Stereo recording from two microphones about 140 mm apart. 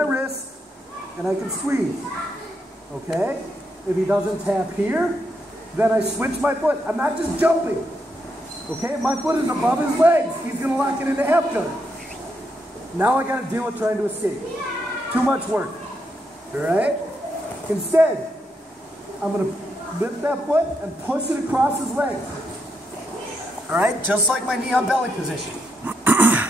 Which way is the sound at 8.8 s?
15° right (ahead or behind).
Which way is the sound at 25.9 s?
15° right (ahead or behind).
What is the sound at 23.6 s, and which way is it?
Speech, 10° right (ahead or behind).